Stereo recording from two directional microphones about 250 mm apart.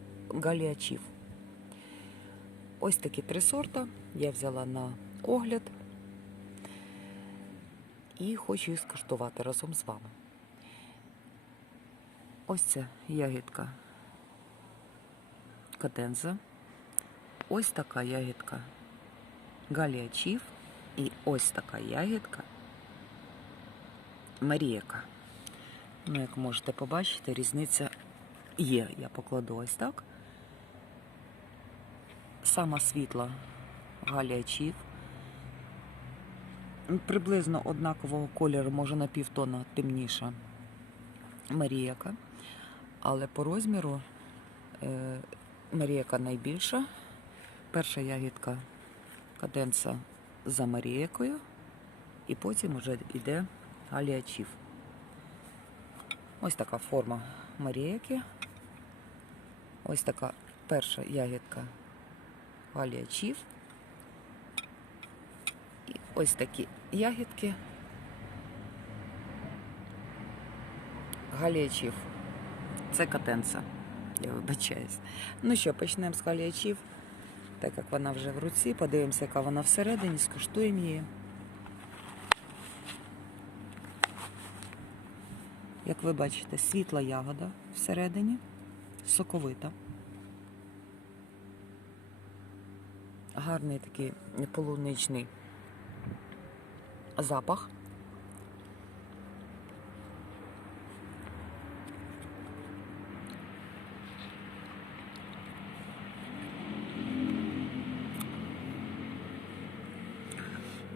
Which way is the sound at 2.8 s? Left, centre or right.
Right.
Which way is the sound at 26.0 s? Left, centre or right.
Right.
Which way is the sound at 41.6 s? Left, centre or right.
Right.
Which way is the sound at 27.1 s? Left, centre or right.
Right.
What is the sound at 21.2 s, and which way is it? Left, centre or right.
Speech, centre.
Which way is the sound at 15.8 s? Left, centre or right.
Right.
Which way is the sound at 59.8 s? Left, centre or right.
Right.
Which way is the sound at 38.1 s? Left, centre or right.
Right.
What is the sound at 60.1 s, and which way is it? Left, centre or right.
Speech, right.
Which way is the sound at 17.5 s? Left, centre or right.
Centre.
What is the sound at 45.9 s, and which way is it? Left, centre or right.
Speech, right.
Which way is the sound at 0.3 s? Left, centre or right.
Right.